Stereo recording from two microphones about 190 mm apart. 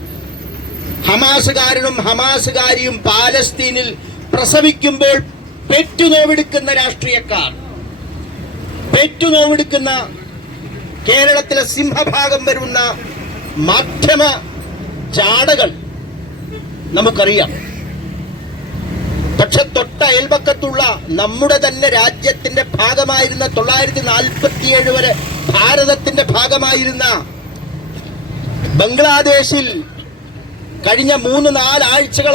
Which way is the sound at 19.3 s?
20° left (ahead or behind).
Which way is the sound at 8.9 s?
25° left (ahead or behind).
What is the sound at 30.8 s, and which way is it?
Speech, 25° left (ahead or behind).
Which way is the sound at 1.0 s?
25° left (ahead or behind).